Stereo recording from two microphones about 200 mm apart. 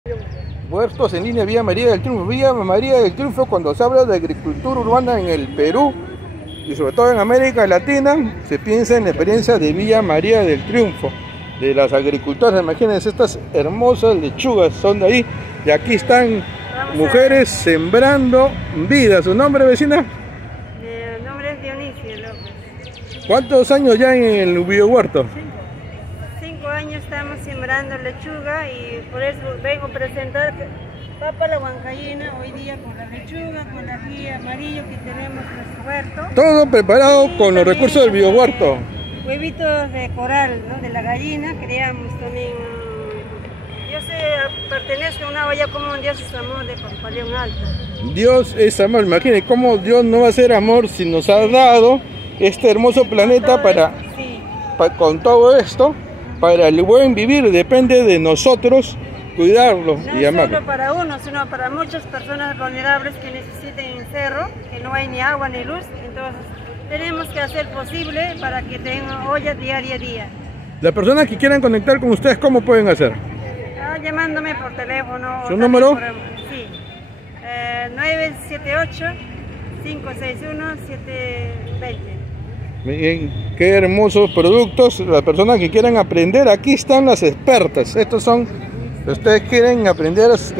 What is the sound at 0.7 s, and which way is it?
Speech, 10° right (ahead or behind).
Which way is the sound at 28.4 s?
5° right (ahead or behind).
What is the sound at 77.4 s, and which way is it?
Speech, 10° right (ahead or behind).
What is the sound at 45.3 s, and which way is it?
Speech, 5° right (ahead or behind).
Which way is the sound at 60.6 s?
20° right (ahead or behind).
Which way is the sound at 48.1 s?
10° right (ahead or behind).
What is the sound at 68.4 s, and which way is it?
Speech, 5° right (ahead or behind).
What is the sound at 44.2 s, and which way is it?
Speech, 5° right (ahead or behind).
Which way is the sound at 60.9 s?
10° right (ahead or behind).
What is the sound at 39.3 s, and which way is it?
Speech, 35° right (ahead or behind).